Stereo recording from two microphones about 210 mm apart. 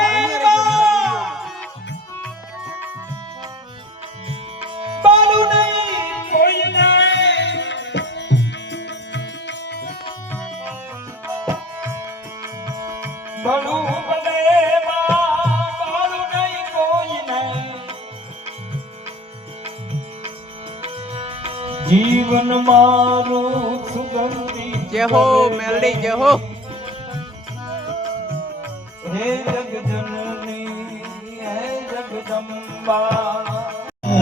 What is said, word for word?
जीवन मारो सुगंधी जय हो मेलडी जय हो हे जग जननी हे जगदम्बा।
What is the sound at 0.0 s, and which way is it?
Music, centre (ahead or behind).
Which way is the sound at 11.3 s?
10° right (ahead or behind).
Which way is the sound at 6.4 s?
55° left (ahead or behind).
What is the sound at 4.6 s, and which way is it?
Music, 25° right (ahead or behind).